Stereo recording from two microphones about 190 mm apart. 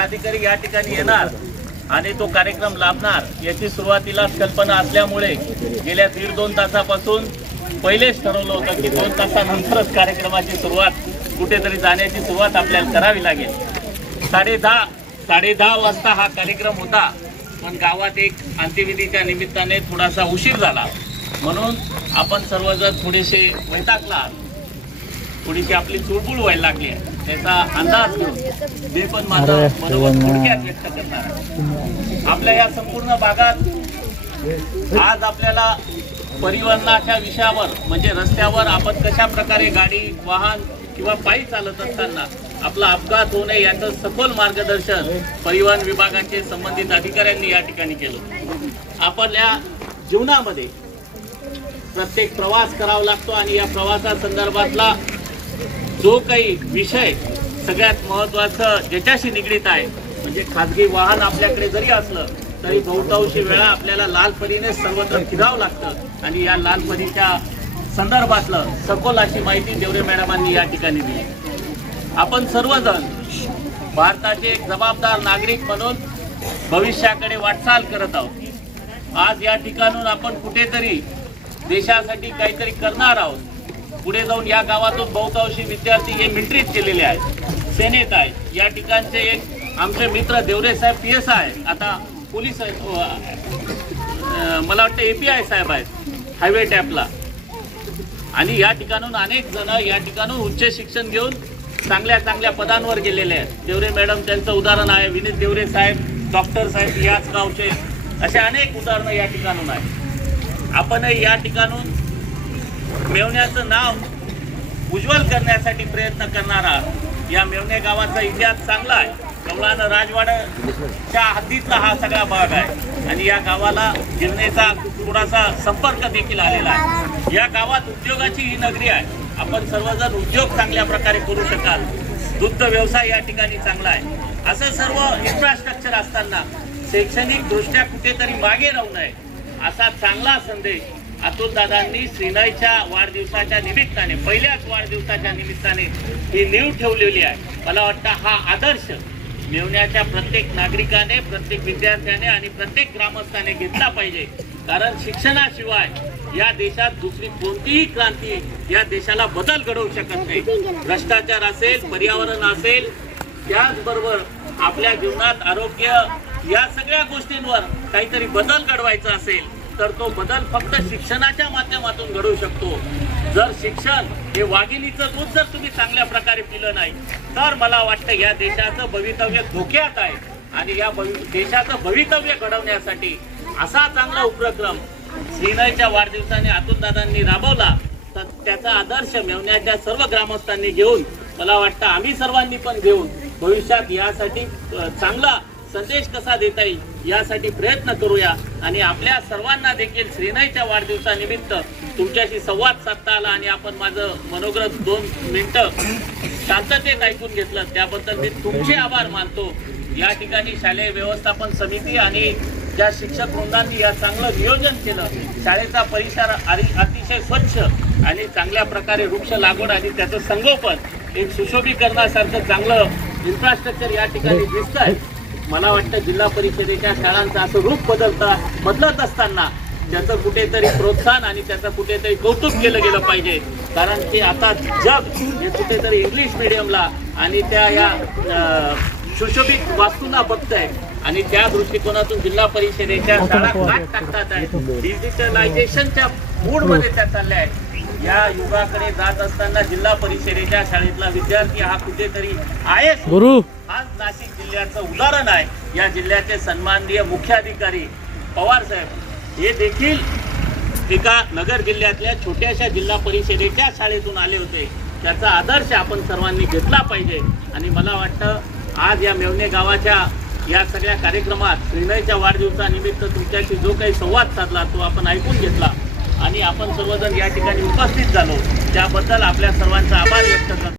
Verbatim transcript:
अधिकारी या ठिकाणी येणार आणि तो कार्यक्रम लाभणार याची सुरुवातीलाच कल्पना असल्यामुळे गेल्या दीड दोन तासापासून पहिलेच ठरवलं होतं की दोन तासानंतरच कार्यक्रमाची सुरुवात कुठेतरी जाण्याची सुरुवात आपल्याला करावी लागेल। साडे दहा साडे दहा वाजता हा कार्यक्रम होता, पण गावात एक अंत्यविधीच्या निमित्ताने थोडासा उशीर झाला म्हणून आपण सर्वजण थोडेसे वैतागला, थोडीशी आपली चुळबुळ व्हायला लागली आहे त्याचा अंदाज घेऊन मी पण माझा मनोगत थोडक्यात व्यक्त करणार आहे। आपल्या या संपूर्ण भागात आज आपल्याला परिवहनाच्या विषयावर म्हणजे रस्त्यावर आपण कशा प्रकारे गाडी वाहन किंवा पायी चालत असताना आपला अपघात होऊ नये याचं सखोल मार्गदर्शन परिवहन विभागाचे संबंधित अधिकाऱ्यांनी या ठिकाणी केलं। आपल्या जीवनामध्ये प्रत्येक प्रवास करावा लागतो आणि या प्रवासासंदर्भातला जो काही विषय सगळ्यात महत्त्वाचं ज्याच्याशी निगडीत आहे म्हणजे खाजगी वाहन आपल्याकडे जरी असलं तरी बहुतांशी वेळा आपल्याला लाल फळीने सर्वत्र फिरावं लागतं आणि या लाल फळीच्या संदर्भातलं सखोल अशी माहिती देवरे मॅडमांनी या ठिकाणी दिली। आपण सर्वजण भारताचे एक जबाबदार नागरिक म्हणून भविष्याकडे वाटचाल करत आहोत। आज या ठिकाणून आपण कुठेतरी देशासाठी काहीतरी करणार आहोत। पुढे जाऊन या गावातून बहुतांशी विद्यार्थी हे मिलिटरीत गेलेले आहेत, सेनेत आहेत। या ठिकाणचे एक आमचे मित्र देवरे साहेब पी एस आय आता पोलीस मला वाटतं ए पी आय साहेब आहेत हायवे टॅपला, आणि या ठिकाणून अनेक जण या ठिकाणून उच्च शिक्षण घेऊन चांगल्या चांगल्या पदांवर गेलेले आहेत। देवरे मॅडम त्यांचं उदाहरण आहे, विनीत देवरे साहेब डॉक्टर साहेब याच गावचे, असे अनेक उदाहरणं या ठिकाणून आहेत। आपण या ठिकाणून मेवण्याचं नाव उज्ज्वल करण्यासाठी प्रयत्न करणारा या मेवणे गावाचा इतिहास चांगला आहे। कवळानं राजवाड्याच्या हद्दीतला हा सगळा भाग आहे आणि या गावाला गिरणेचा थोडासा संपर्क देखील आलेला आहे। या गावात उद्योगाची ही नगरी आहे, आपण सर्वजण उद्योग चांगल्या प्रकारे करू शकाल, दुग्ध व्यवसाय या ठिकाणी चांगला आहे। असं सर्व इन्फ्रास्ट्रक्चर असताना शैक्षणिक दृष्ट्या कुठेतरी मागे राहू नये असा चांगला संदेश अतुलदादांनी श्रीनयच्या वाढदिवसाच्या निमित्ताने पहिल्याच वाढदिवसाच्या निमित्ताने ही नीव ठेवलेली आहे। मला वाटतं हा आदर्श मेवण्याच्या प्रत्येक नागरिकाने प्रत्येक विद्यार्थ्याने आणि प्रत्येक ग्रामस्थाने घेतला पाहिजे, कारण शिक्षणाशिवाय या देशात दुसरी कोणतीही क्रांती या देशाला बदल घडवू शकत नाही। भ्रष्टाचार असेल, पर्यावरण असेल, त्याचबरोबर आपल्या जीवनात आरोग्य या सगळ्या गोष्टींवर काहीतरी बदल घडवायचा असेल तर तो बदल फक्त शिक्षणाच्या माध्यमातून घडवू शकतो। जर शिक्षण हे वाघिणीचं दूध जर तुम्ही चांगल्या प्रकारे पिलं नाही तर मला वाटतं या देशाचं भवितव्य धोक्यात आहे आणि या देशाचं भवितव्य घडवण्यासाठी असा चांगला उपक्रम श्रीनयच्या वाढदिवसाने अतुलदादांनी राबवला तर त्याचा आदर्श मेवण्याच्या सर्व ग्रामस्थांनी घेऊन मला वाटतं आम्ही सर्वांनी पण घेऊन भविष्यात यासाठी चांगला संदेश कसा देता येईल यासाठी प्रयत्न करूया। आणि आपल्या सर्वांना देखील श्रीनयच्या वाढदिवसानिमित्त तुमच्याशी संवाद साधता आला आणि आपण माझं मनोगत दोन मिनिटं शांततेत ऐकून घेतलं त्याबद्दल मी तुमचे आभार मानतो। या ठिकाणी शालेय व्यवस्थापन समिती आणि ज्या शिक्षक वृंदांनी या चांगलं नियोजन केलं, शाळेचा परिसर अतिशय स्वच्छ आणि चांगल्या प्रकारे वृक्ष लागवड आणि त्याचं संगोपन एक सुशोभीकरणासारखं चांगलं इन्फ्रास्ट्रक्चर या ठिकाणी दिसत आहे। मला वाटतं जिल्हा परिषदेच्या शाळांचं असं रूप बदलता बदलत असताना त्याचं कुठेतरी प्रोत्साहन आणि त्याचं कुठेतरी कौतुक केलं गेलं पाहिजे, कारण ते आता जग हे कुठेतरी इंग्लिश मिडियमला आणि त्या या सुशोभित वास्तूंना बघतंय आणि त्या दृष्टिकोनातून जिल्हा परिषदेच्या शाळा काट टाकतात आहेत, डिजिटलायझेशनच्या मूडमध्ये त्या चालल्या आहेत। या युगाकडे जात असताना जिल्हा परिषदेच्या शाळेतला विद्यार्थी हा कुठेतरी आय एस आज नाशिक जिल्ह्याचं उदाहरण आहे। या जिल्ह्याचे सन्माननीय मुख्याधिकारी पवार साहेब हे देखील एका नगर जिल्ह्यातल्या छोट्याशा जिल्हा परिषदेच्या शाळेतून आले होते, त्याचा आदर्श आपण सर्वांनी घेतला पाहिजे। आणि मला वाटतं आज या मेवणे गावाच्या या सगळ्या कार्यक्रमात श्रीनयच्या वाढदिवसानिमित्त तुमच्याशी जो काही संवाद साधला तो आपण ऐकून घेतला आणि आपण सर्वजण या ठिकाणी उपस्थित झालो त्याबद्दल आपल्या सर्वांचा आभार व्यक्त करतो।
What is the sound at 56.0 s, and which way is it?
Speech, 25° left (ahead or behind).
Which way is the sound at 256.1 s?
5° right (ahead or behind).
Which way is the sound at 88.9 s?
5° right (ahead or behind).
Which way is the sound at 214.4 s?
20° left (ahead or behind).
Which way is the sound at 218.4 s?
5° right (ahead or behind).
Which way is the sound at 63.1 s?
15° right (ahead or behind).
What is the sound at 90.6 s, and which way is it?
Speech, 25° left (ahead or behind).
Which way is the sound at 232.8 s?
30° left (ahead or behind).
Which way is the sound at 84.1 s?
5° right (ahead or behind).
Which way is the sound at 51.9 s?
20° left (ahead or behind).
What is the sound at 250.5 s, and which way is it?
Speech, 10° right (ahead or behind).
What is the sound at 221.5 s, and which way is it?
Speech, 35° left (ahead or behind).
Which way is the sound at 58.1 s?
Centre (ahead or behind).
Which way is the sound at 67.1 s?
15° right (ahead or behind).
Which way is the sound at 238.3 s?
15° left (ahead or behind).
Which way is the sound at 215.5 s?
15° right (ahead or behind).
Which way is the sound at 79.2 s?
25° left (ahead or behind).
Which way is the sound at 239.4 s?
15° right (ahead or behind).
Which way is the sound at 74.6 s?
10° right (ahead or behind).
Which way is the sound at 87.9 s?
30° left (ahead or behind).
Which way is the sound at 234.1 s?
20° left (ahead or behind).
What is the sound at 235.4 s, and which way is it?
Speech, 15° right (ahead or behind).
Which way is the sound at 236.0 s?
15° left (ahead or behind).